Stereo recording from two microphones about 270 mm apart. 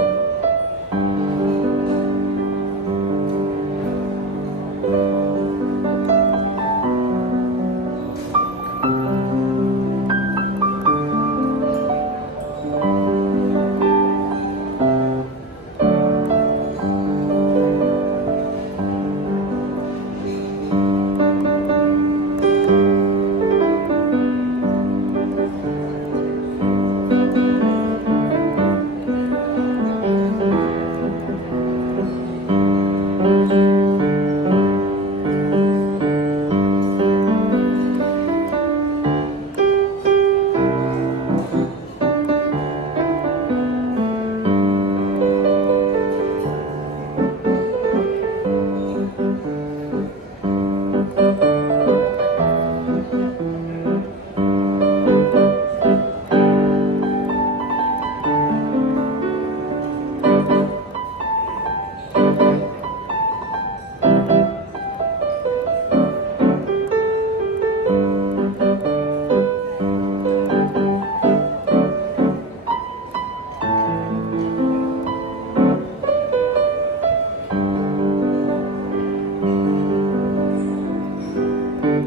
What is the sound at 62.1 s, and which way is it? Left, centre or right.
Organ, right.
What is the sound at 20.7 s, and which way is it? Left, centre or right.
Music, centre.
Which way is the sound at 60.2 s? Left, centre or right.
Right.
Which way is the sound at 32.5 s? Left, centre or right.
Centre.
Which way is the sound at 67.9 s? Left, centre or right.
Centre.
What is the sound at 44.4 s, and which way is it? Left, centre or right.
Music, right.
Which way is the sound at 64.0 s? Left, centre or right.
Right.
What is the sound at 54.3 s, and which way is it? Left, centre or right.
Music, right.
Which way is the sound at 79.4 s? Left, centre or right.
Centre.